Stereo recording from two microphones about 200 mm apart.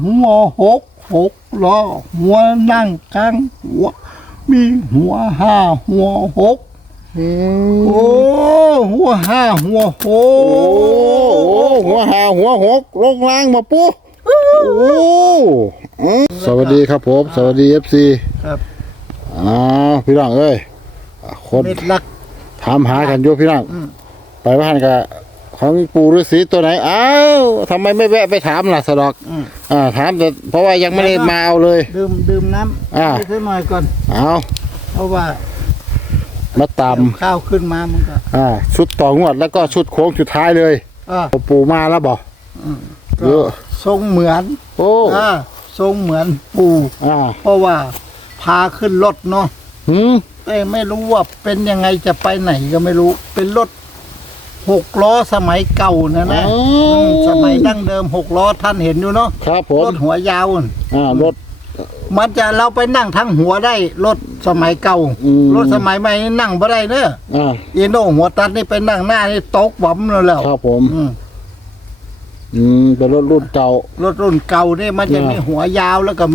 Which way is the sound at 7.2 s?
55° right (ahead or behind).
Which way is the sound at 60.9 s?
30° left (ahead or behind).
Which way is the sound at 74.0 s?
Centre (ahead or behind).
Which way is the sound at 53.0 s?
25° left (ahead or behind).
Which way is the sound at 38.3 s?
10° right (ahead or behind).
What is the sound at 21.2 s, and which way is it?
Speech, centre (ahead or behind).